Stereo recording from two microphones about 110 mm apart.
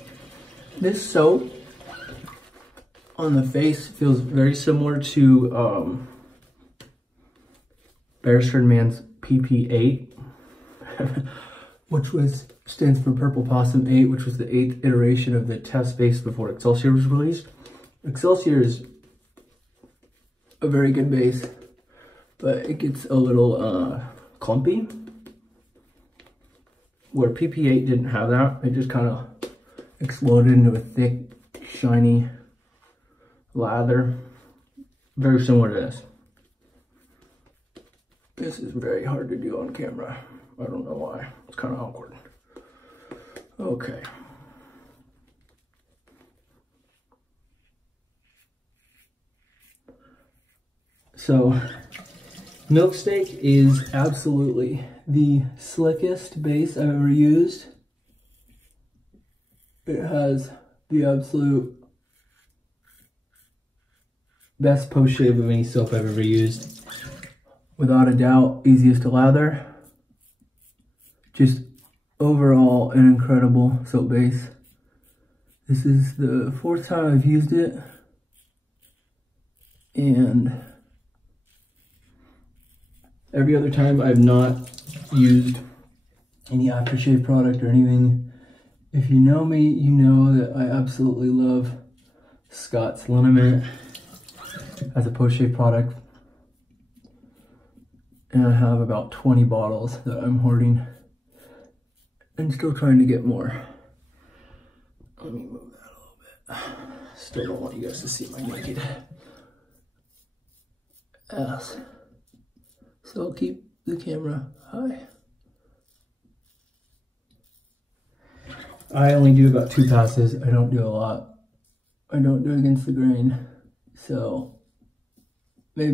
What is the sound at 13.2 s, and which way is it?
Speech, 15° left (ahead or behind).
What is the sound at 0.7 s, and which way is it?
Speech, 20° left (ahead or behind).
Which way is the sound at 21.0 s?
15° left (ahead or behind).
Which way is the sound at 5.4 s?
15° left (ahead or behind).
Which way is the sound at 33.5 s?
20° left (ahead or behind).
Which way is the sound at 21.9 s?
20° left (ahead or behind).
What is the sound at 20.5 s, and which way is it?
Speech, 15° left (ahead or behind).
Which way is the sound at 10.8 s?
15° left (ahead or behind).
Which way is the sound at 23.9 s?
20° left (ahead or behind).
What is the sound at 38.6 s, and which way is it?
Speech, 20° left (ahead or behind).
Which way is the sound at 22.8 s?
5° left (ahead or behind).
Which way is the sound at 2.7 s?
10° left (ahead or behind).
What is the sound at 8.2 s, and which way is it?
Speech, 5° left (ahead or behind).